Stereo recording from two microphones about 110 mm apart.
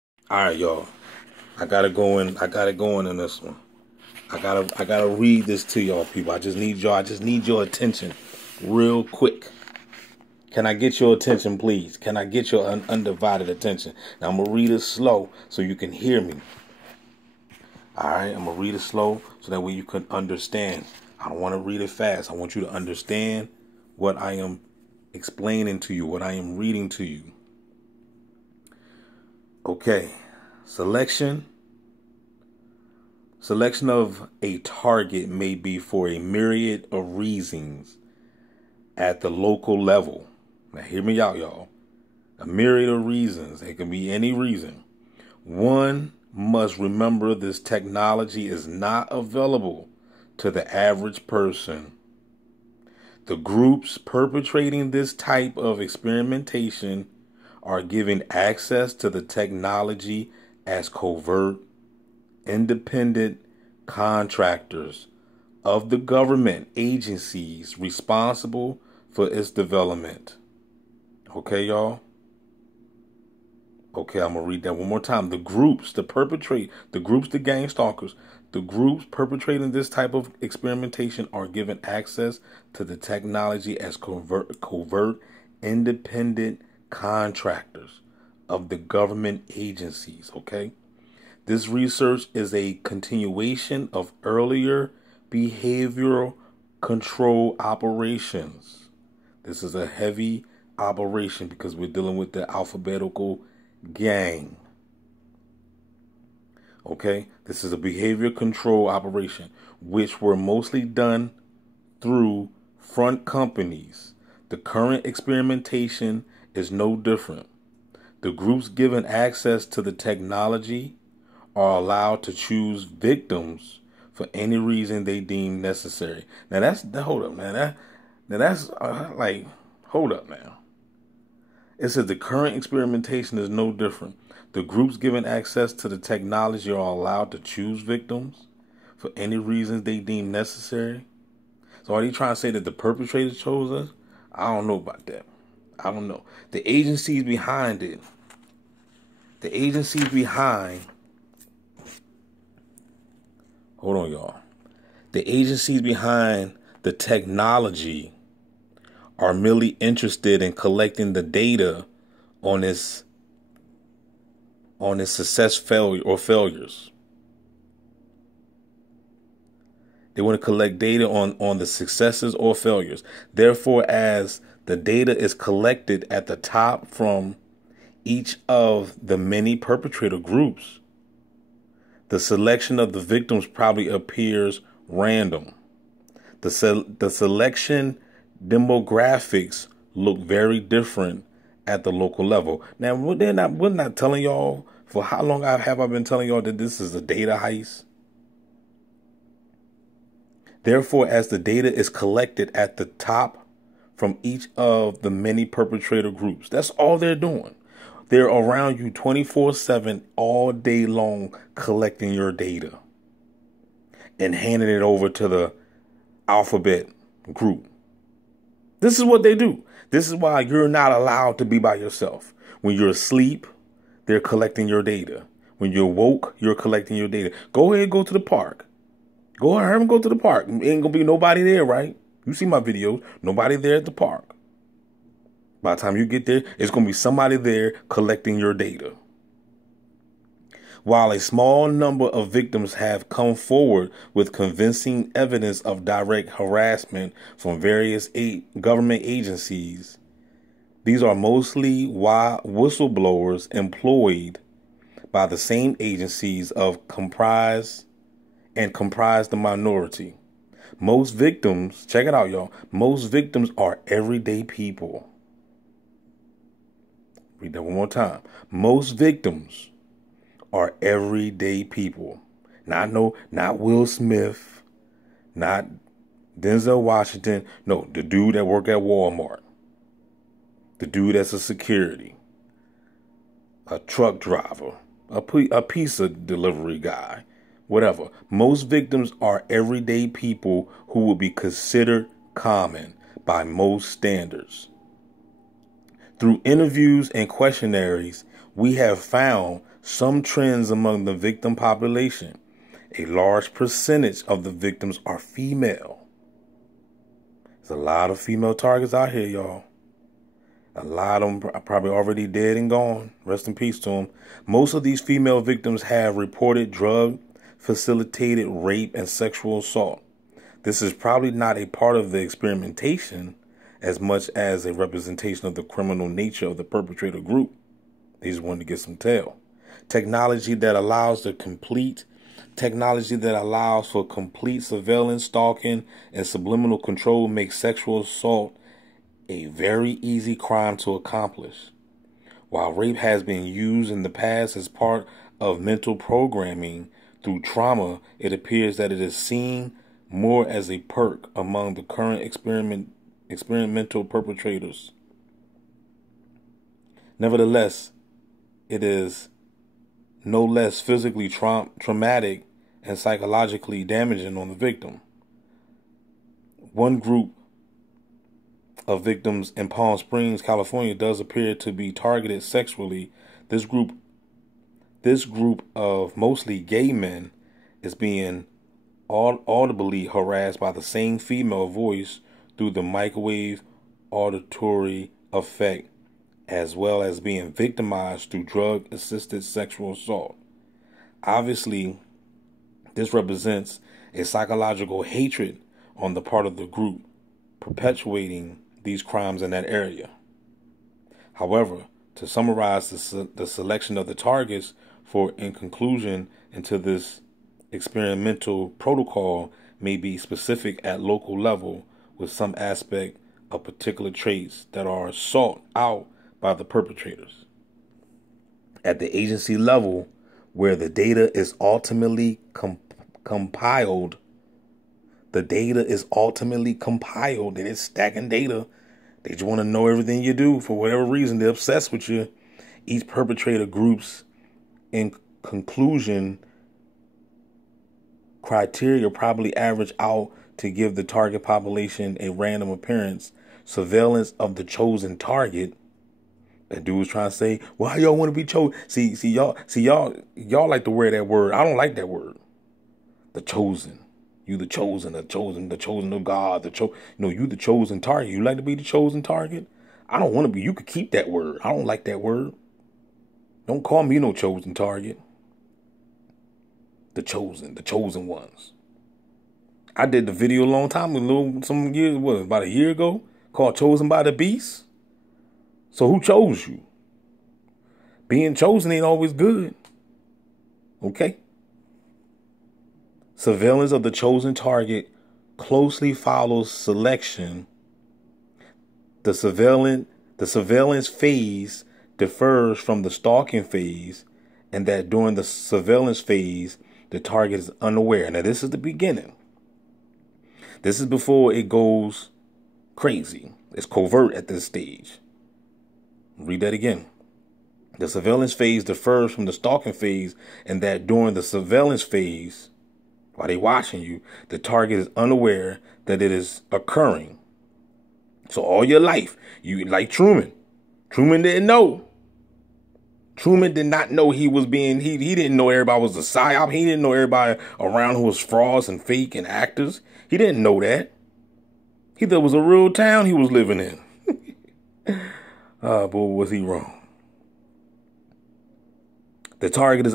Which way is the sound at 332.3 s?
25° right (ahead or behind).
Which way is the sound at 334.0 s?
40° right (ahead or behind).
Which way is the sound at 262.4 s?
10° left (ahead or behind).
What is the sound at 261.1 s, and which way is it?
Speech, 25° right (ahead or behind).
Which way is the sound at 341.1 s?
20° right (ahead or behind).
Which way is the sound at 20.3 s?
50° left (ahead or behind).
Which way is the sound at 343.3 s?
35° right (ahead or behind).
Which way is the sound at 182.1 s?
5° left (ahead or behind).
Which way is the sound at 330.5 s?
25° right (ahead or behind).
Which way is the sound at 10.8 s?
15° left (ahead or behind).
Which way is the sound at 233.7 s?
5° left (ahead or behind).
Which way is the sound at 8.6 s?
10° left (ahead or behind).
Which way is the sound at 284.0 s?
35° right (ahead or behind).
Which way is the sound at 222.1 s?
15° left (ahead or behind).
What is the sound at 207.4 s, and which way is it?
Speech, 15° left (ahead or behind).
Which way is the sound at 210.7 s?
20° right (ahead or behind).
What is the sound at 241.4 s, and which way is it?
Speech, 5° left (ahead or behind).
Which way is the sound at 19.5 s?
10° left (ahead or behind).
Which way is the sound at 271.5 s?
10° left (ahead or behind).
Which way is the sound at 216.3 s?
10° left (ahead or behind).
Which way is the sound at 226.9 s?
15° left (ahead or behind).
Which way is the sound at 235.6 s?
20° right (ahead or behind).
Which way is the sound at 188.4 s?
15° left (ahead or behind).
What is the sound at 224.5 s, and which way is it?
Speech, 10° left (ahead or behind).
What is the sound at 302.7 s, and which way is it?
Speech, 15° right (ahead or behind).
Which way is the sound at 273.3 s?
20° right (ahead or behind).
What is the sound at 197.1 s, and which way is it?
Speech, 10° left (ahead or behind).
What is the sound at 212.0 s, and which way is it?
Speech, 10° left (ahead or behind).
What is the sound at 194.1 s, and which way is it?
Speech, 15° left (ahead or behind).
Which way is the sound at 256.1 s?
10° left (ahead or behind).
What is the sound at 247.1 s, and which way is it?
Speech, 5° left (ahead or behind).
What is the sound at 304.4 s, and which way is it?
Speech, 10° left (ahead or behind).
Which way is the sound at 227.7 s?
25° right (ahead or behind).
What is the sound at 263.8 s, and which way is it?
Speech, 20° right (ahead or behind).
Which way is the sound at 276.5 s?
20° right (ahead or behind).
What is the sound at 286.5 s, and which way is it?
Speech, 10° right (ahead or behind).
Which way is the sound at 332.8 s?
25° right (ahead or behind).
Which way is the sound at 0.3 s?
15° right (ahead or behind).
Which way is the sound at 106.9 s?
10° right (ahead or behind).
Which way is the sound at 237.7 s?
20° right (ahead or behind).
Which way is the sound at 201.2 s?
15° left (ahead or behind).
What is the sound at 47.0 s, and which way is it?
Speech, 5° right (ahead or behind).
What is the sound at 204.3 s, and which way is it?
Speech, 10° left (ahead or behind).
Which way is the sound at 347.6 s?
25° right (ahead or behind).